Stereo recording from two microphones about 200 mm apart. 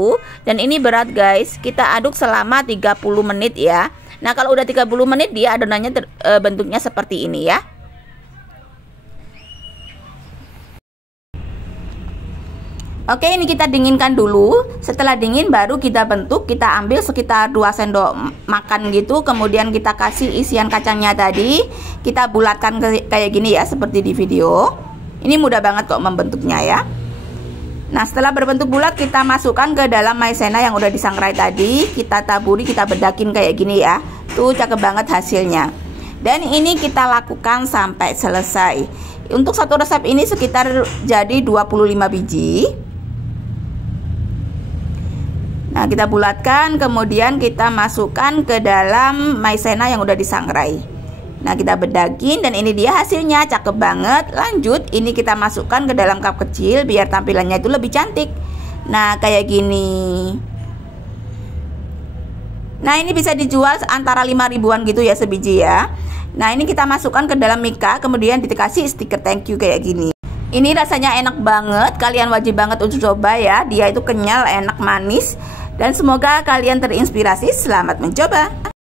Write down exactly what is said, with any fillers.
Dan ini berat guys. Kita aduk selama tiga puluh menit ya. Nah kalau udah tiga puluh menit dia adonannya ter, e, bentuknya seperti ini ya. Oke, ini kita dinginkan dulu. Setelah dingin baru kita bentuk. Kita ambil sekitar dua sendok makan gitu. Kemudian kita kasih isian kacangnya tadi. Kita bulatkan kayak gini ya, seperti di video. Ini mudah banget kok membentuknya ya. Nah setelah berbentuk bulat kita masukkan ke dalam maizena yang udah disangrai tadi. Kita taburi, kita bedakin kayak gini ya. Tuh cakep banget hasilnya. Dan ini kita lakukan sampai selesai. Untuk satu resep ini sekitar jadi dua puluh lima biji. Nah kita bulatkan, kemudian kita masukkan ke dalam maizena yang udah disangrai. Nah kita bedakin dan ini dia hasilnya, cakep banget. Lanjut ini kita masukkan ke dalam cup kecil biar tampilannya itu lebih cantik. Nah kayak gini. Nah ini bisa dijual antara lima ribuan gitu ya sebiji ya. Nah ini kita masukkan ke dalam mika, kemudian dikasih stiker thank you kayak gini. Ini rasanya enak banget, kalian wajib banget untuk coba ya. Dia itu kenyal, enak, manis. Dan semoga kalian terinspirasi. Selamat mencoba.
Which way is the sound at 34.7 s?
15° left (ahead or behind).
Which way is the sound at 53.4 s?
15° left (ahead or behind).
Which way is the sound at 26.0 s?
10° left (ahead or behind).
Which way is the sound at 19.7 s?
5° right (ahead or behind).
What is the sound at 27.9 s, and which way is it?
A woman's voice, 10° right (ahead or behind).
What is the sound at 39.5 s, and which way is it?
Speech, centre (ahead or behind).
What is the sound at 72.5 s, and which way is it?
A woman's voice, 15° left (ahead or behind).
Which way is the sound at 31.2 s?
5° right (ahead or behind).